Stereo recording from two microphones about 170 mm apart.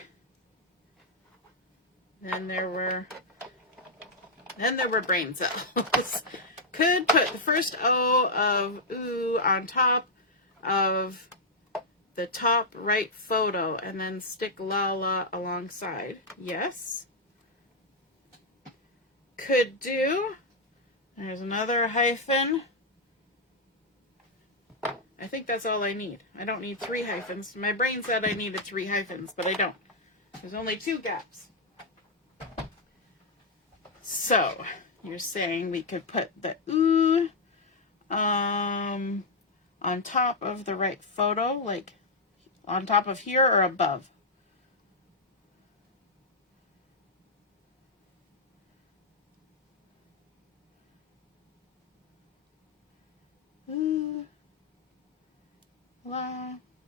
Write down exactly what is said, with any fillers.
Then there were, then there were brain cells. Could put the first O of ooh on top of the top right photo and then stick Lala alongside. Yes. Could do. There's another hyphen. I think that's all I need. I don't need three hyphens. My brain said I needed three hyphens, but I don't. There's only two gaps. So, you're saying we could put the ooh um, on top of the right photo, like on top of here or above? Ooh, la,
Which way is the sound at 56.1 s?
40° left (ahead or behind).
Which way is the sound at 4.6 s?
55° left (ahead or behind).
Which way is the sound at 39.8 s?
45° left (ahead or behind).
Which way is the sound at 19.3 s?
55° left (ahead or behind).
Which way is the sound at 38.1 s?
45° left (ahead or behind).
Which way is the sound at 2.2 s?
55° left (ahead or behind).